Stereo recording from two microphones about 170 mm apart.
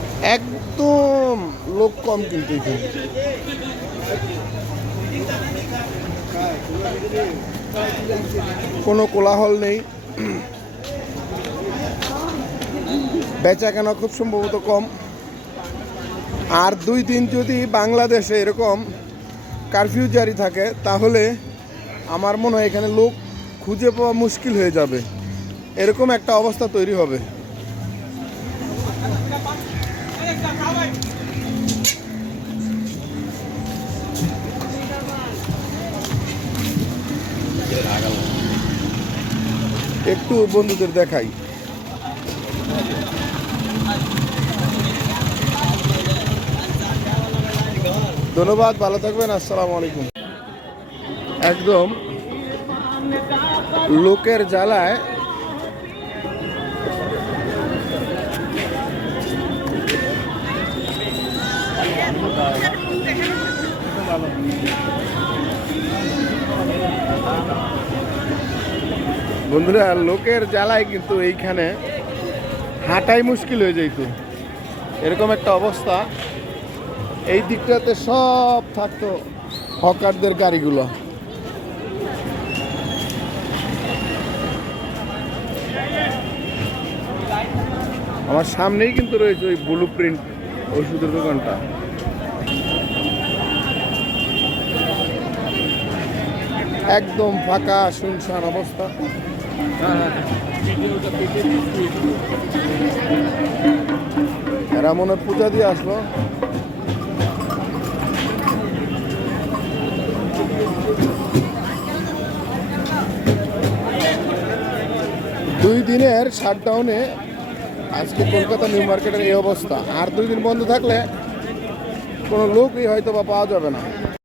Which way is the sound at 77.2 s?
5° left (ahead or behind).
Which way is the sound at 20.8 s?
10° left (ahead or behind).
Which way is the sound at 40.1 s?
5° left (ahead or behind).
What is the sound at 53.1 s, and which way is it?
Speech, 65° left (ahead or behind).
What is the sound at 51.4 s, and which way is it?
Speech, 30° left (ahead or behind).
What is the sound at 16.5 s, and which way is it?
Speech, 15° left (ahead or behind).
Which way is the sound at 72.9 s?
10° left (ahead or behind).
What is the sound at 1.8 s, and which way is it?
Speech, 25° left (ahead or behind).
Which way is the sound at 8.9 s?
20° left (ahead or behind).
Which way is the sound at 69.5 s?
10° left (ahead or behind).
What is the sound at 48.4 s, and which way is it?
Speech, 5° left (ahead or behind).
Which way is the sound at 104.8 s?
20° left (ahead or behind).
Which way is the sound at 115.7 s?
25° left (ahead or behind).